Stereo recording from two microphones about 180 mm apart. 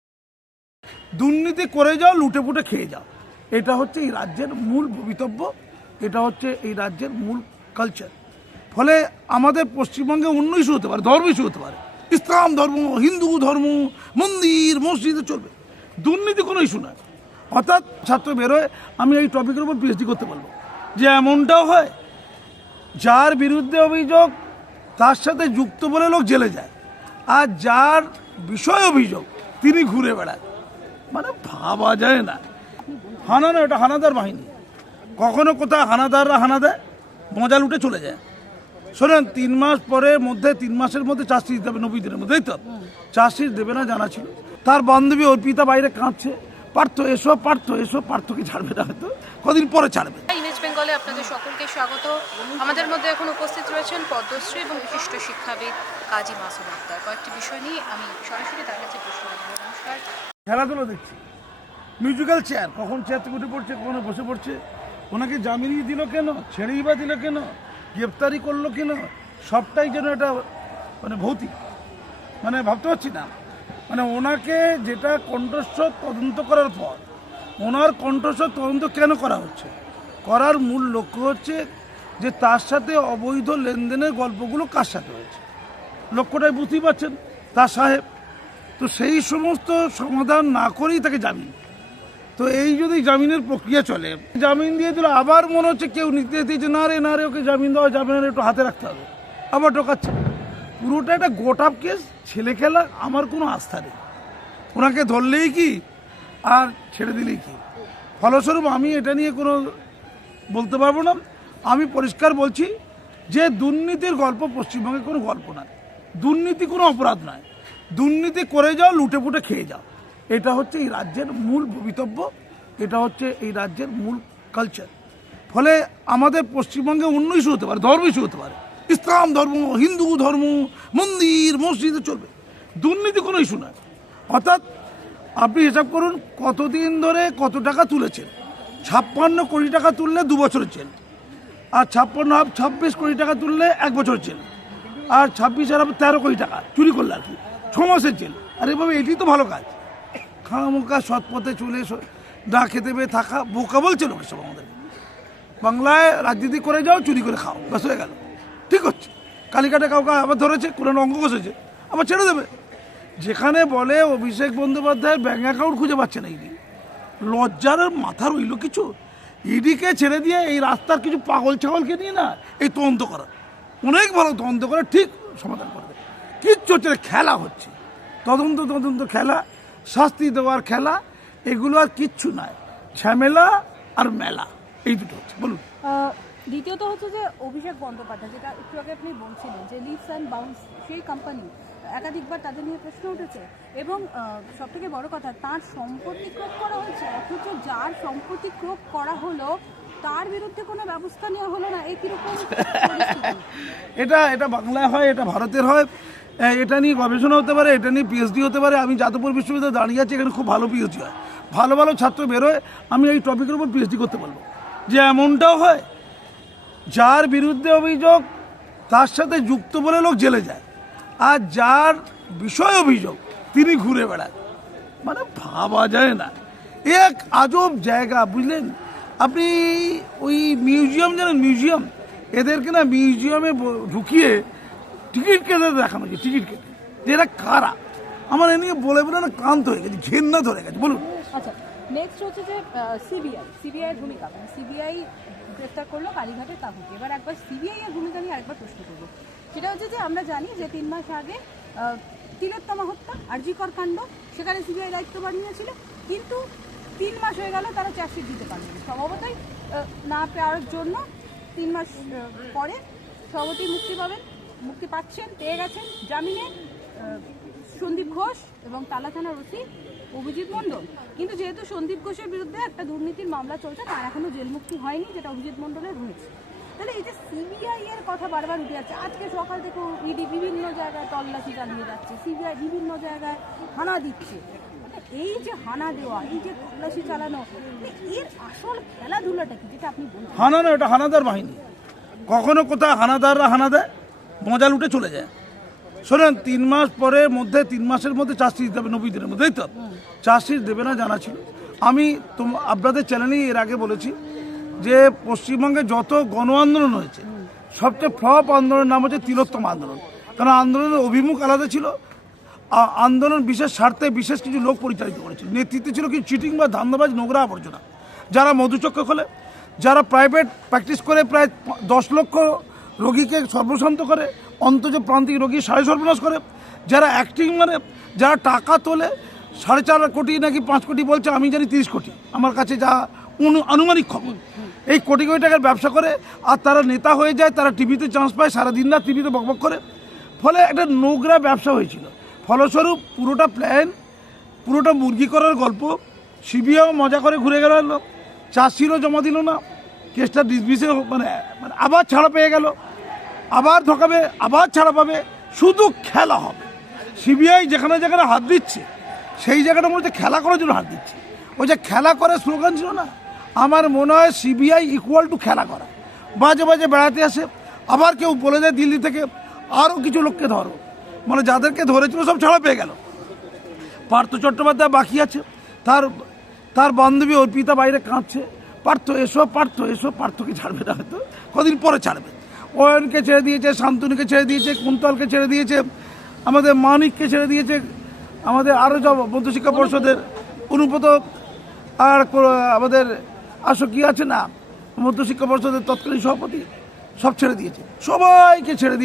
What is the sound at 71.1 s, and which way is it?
A man's voice, 5° right (ahead or behind).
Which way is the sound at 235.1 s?
10° left (ahead or behind).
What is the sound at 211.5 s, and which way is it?
A man's voice, centre (ahead or behind).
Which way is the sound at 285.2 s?
10° left (ahead or behind).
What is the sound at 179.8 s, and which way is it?
A man's voice, centre (ahead or behind).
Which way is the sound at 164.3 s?
Centre (ahead or behind).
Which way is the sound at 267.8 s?
10° left (ahead or behind).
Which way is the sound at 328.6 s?
Centre (ahead or behind).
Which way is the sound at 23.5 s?
5° left (ahead or behind).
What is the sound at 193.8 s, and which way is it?
Speech, 10° left (ahead or behind).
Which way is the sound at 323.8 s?
10° right (ahead or behind).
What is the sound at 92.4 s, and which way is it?
A man's voice, centre (ahead or behind).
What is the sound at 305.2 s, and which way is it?
A man's voice, centre (ahead or behind).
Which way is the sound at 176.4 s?
10° left (ahead or behind).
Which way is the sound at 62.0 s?
15° right (ahead or behind).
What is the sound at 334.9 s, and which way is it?
A man's voice, 5° right (ahead or behind).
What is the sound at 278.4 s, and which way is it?
A woman's voice, 10° left (ahead or behind).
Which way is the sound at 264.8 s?
10° left (ahead or behind).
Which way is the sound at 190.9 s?
15° left (ahead or behind).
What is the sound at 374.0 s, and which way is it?
A man's voice, 5° left (ahead or behind).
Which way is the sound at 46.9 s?
5° left (ahead or behind).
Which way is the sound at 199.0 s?
15° left (ahead or behind).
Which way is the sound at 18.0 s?
Centre (ahead or behind).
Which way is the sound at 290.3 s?
5° right (ahead or behind).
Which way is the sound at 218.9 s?
5° right (ahead or behind).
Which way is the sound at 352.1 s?
5° left (ahead or behind).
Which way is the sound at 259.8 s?
15° left (ahead or behind).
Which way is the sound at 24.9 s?
5° right (ahead or behind).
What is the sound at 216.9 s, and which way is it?
A man's voice, centre (ahead or behind).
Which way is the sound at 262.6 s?
Centre (ahead or behind).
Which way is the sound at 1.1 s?
Centre (ahead or behind).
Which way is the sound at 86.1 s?
5° right (ahead or behind).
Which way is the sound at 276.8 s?
15° left (ahead or behind).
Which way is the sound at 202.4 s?
5° right (ahead or behind).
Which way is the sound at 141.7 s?
Centre (ahead or behind).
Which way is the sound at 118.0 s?
Centre (ahead or behind).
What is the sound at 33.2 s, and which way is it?
A man's voice, 5° right (ahead or behind).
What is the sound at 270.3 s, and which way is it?
A woman's voice, 5° left (ahead or behind).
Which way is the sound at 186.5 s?
30° left (ahead or behind).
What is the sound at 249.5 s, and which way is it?
A man's voice, 20° left (ahead or behind).